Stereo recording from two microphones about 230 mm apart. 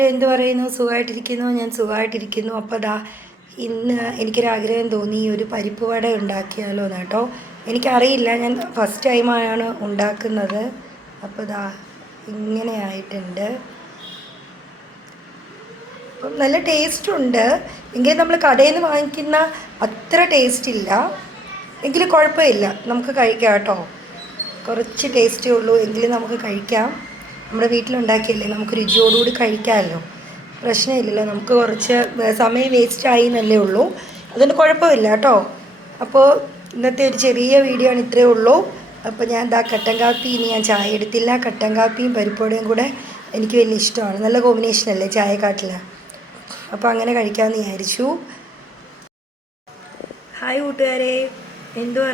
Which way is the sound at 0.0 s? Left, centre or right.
Centre.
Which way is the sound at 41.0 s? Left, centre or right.
Right.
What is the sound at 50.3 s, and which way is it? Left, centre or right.
Speech, centre.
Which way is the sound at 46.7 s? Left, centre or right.
Centre.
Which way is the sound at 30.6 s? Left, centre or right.
Centre.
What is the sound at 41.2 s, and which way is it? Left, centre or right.
A woman's voice, centre.